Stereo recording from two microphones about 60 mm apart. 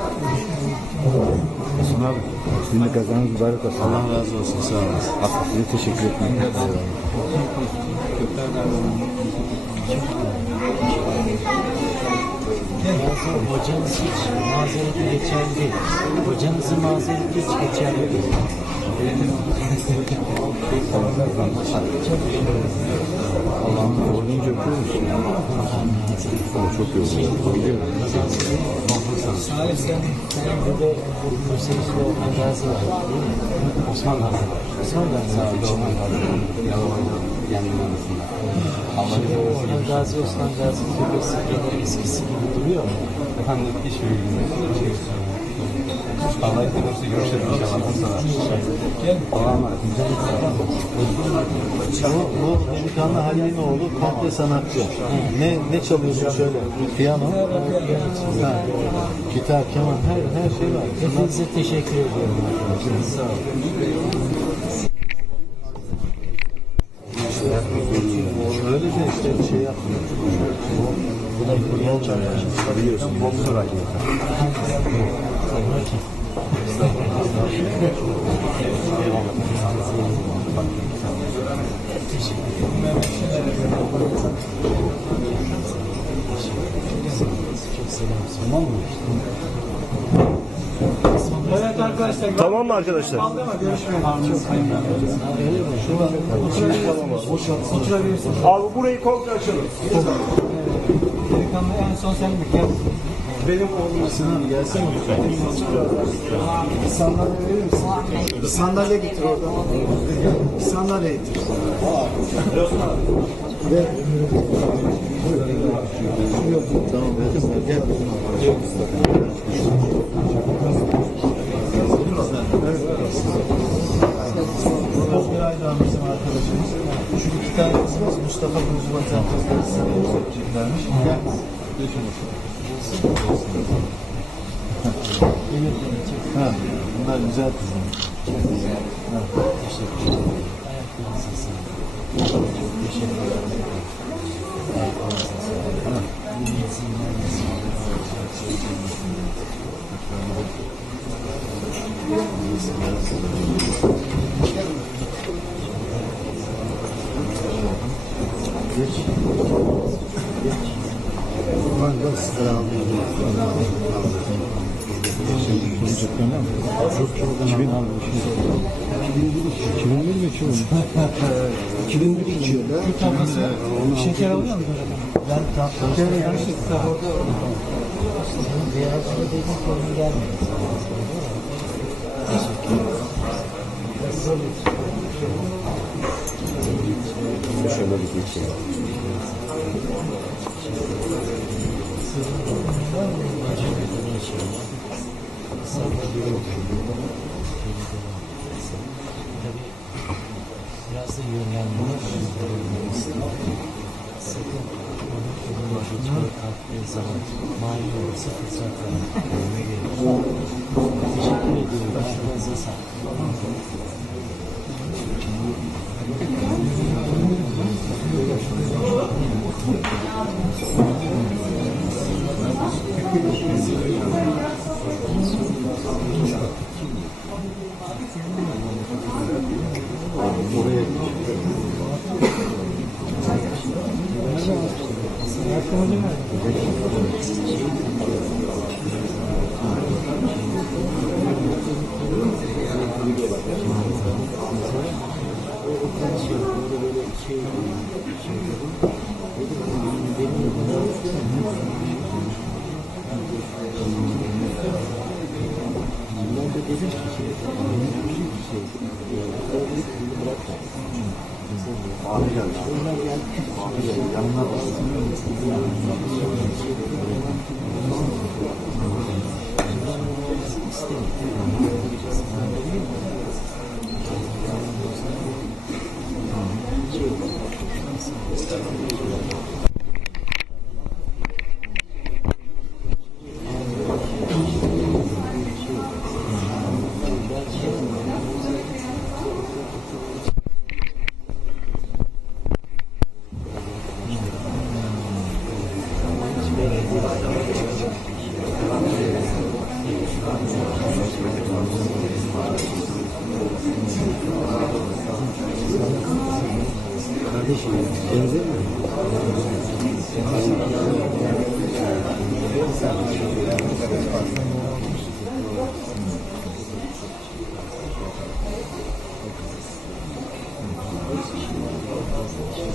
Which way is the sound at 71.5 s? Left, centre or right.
Centre.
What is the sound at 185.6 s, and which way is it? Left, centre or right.
Vehicle, centre.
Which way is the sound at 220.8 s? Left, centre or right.
Centre.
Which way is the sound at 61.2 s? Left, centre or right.
Centre.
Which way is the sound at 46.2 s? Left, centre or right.
Centre.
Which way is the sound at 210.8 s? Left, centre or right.
Centre.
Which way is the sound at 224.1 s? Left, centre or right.
Centre.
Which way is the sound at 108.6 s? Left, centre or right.
Centre.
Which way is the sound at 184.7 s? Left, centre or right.
Centre.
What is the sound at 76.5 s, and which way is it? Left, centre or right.
Speech, centre.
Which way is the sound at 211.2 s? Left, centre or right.
Centre.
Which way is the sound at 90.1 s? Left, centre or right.
Centre.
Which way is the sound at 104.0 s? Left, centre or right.
Centre.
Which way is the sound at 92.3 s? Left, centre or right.
Right.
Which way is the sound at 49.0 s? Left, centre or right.
Centre.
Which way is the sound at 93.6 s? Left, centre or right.
Centre.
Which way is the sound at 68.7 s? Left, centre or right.
Centre.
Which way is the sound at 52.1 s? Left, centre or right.
Centre.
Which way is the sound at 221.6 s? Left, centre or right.
Centre.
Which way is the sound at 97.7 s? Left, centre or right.
Centre.